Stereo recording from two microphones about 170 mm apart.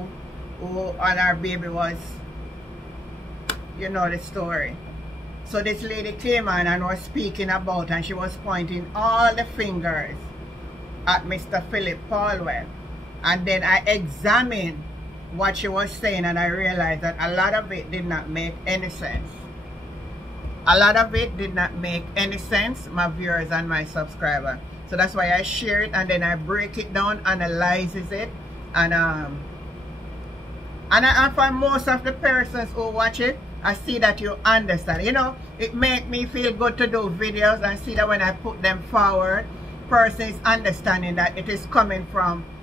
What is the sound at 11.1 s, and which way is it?
A woman's voice, centre (ahead or behind).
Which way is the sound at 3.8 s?
5° right (ahead or behind).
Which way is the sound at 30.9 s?
Centre (ahead or behind).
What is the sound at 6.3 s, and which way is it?
A woman's voice, 5° right (ahead or behind).